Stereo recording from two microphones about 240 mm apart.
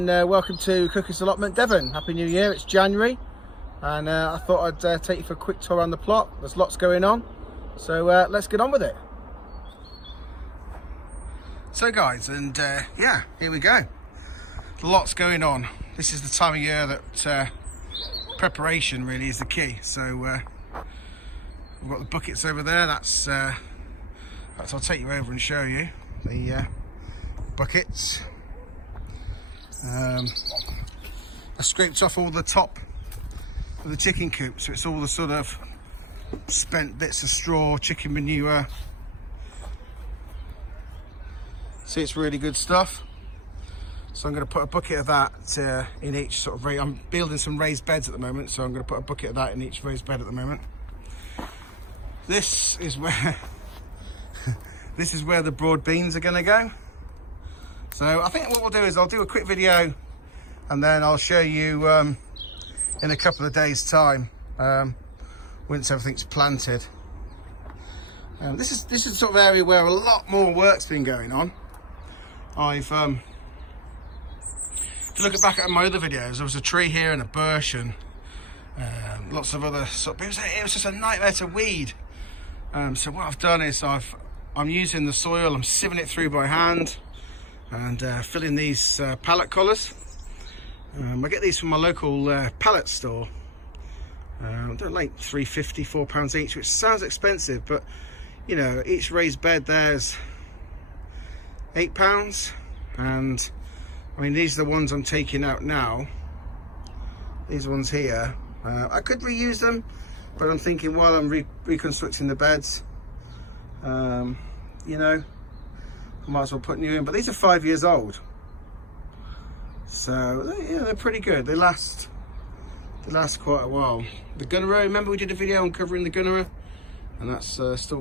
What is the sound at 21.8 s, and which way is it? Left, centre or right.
Speech, centre.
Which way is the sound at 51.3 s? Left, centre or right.
Centre.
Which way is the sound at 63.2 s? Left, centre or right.
Centre.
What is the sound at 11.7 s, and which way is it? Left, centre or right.
Speech, centre.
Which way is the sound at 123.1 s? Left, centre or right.
Centre.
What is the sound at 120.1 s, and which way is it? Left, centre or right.
Speech, centre.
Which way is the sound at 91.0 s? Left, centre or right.
Centre.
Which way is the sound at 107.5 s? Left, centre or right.
Centre.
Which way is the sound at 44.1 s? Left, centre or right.
Centre.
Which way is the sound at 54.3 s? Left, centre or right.
Centre.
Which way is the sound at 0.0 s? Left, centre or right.
Centre.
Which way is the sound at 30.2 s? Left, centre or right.
Right.